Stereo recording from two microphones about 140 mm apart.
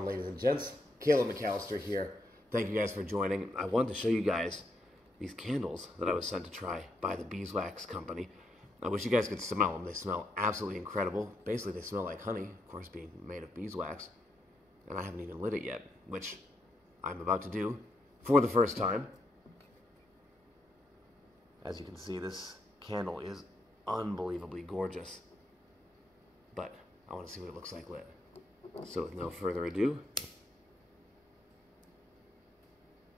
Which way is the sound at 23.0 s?
5° right (ahead or behind).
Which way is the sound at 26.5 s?
Centre (ahead or behind).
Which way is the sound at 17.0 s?
60° right (ahead or behind).